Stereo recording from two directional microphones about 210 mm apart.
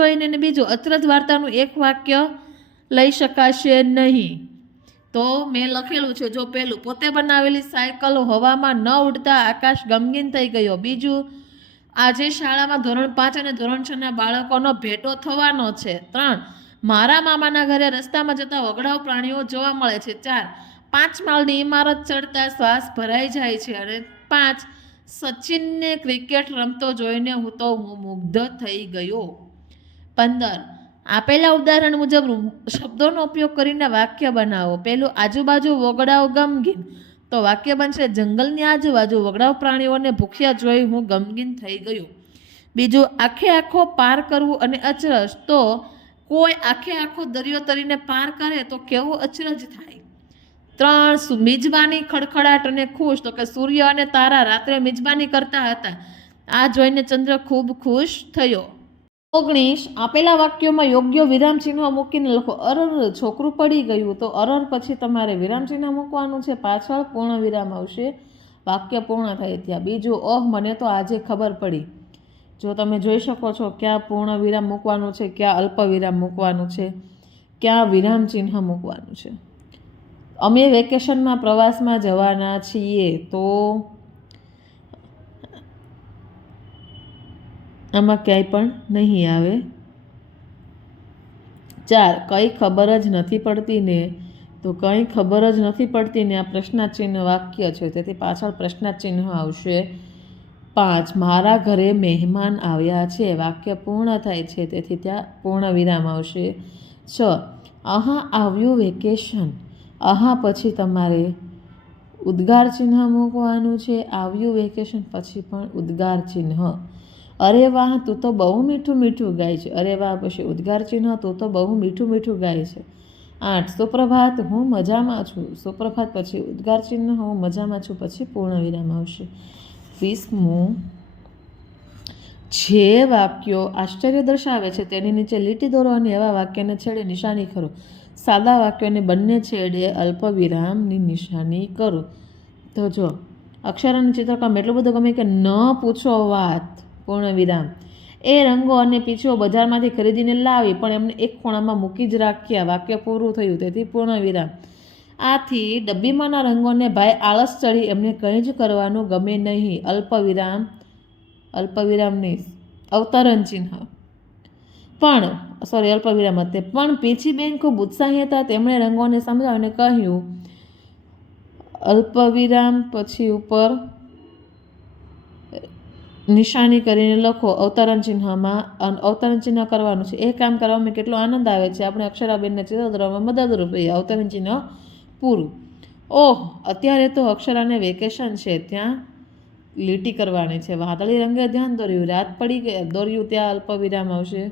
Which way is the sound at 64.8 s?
25° left (ahead or behind).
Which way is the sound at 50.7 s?
40° right (ahead or behind).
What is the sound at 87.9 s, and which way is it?
Speech, 30° left (ahead or behind).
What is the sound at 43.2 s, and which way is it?
A woman's voice, 45° right (ahead or behind).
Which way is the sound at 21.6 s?
40° right (ahead or behind).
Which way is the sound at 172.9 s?
25° left (ahead or behind).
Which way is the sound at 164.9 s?
30° left (ahead or behind).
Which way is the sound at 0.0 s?
40° right (ahead or behind).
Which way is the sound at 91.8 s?
30° left (ahead or behind).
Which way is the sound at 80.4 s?
25° left (ahead or behind).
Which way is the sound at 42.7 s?
55° right (ahead or behind).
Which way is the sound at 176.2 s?
25° left (ahead or behind).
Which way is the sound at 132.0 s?
25° left (ahead or behind).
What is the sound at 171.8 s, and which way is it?
A woman's voice, 25° left (ahead or behind).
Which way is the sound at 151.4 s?
20° left (ahead or behind).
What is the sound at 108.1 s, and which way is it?
Speech, 25° left (ahead or behind).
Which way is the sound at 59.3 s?
25° left (ahead or behind).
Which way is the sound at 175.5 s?
25° left (ahead or behind).